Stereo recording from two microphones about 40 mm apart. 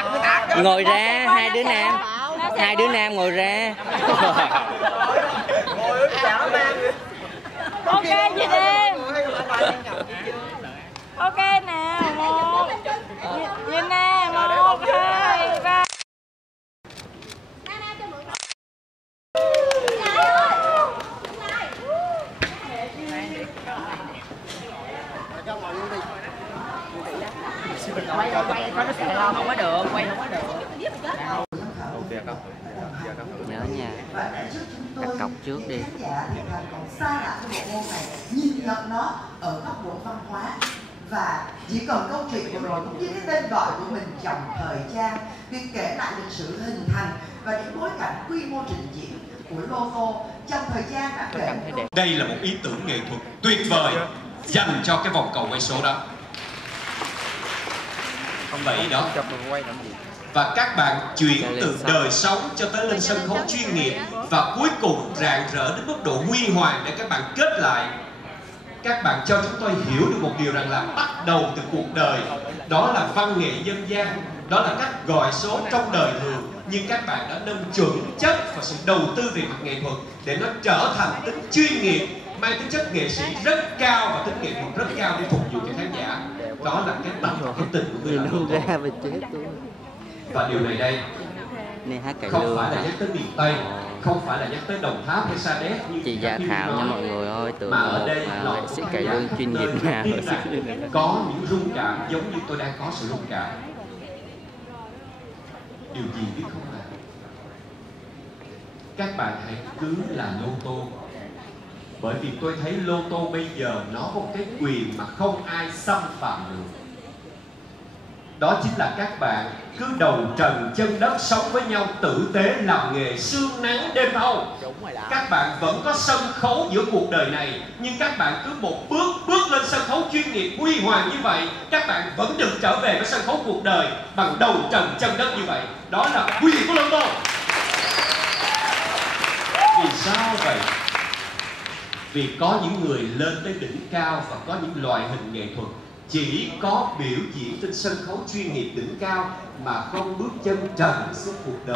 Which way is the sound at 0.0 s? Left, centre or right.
Centre.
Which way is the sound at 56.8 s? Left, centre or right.
Centre.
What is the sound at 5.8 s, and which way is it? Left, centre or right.
Speech, centre.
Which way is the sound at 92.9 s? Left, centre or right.
Centre.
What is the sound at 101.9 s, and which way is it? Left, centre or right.
Speech, centre.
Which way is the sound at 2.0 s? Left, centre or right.
Right.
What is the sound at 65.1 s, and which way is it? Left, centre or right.
A man's voice, centre.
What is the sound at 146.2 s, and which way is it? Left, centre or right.
A man's voice, centre.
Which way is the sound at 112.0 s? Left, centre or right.
Centre.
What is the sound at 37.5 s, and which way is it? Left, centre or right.
A woman's voice, centre.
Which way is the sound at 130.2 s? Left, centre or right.
Centre.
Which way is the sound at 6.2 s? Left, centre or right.
Centre.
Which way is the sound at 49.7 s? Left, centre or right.
Centre.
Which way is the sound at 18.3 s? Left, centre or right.
Centre.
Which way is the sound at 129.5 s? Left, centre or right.
Centre.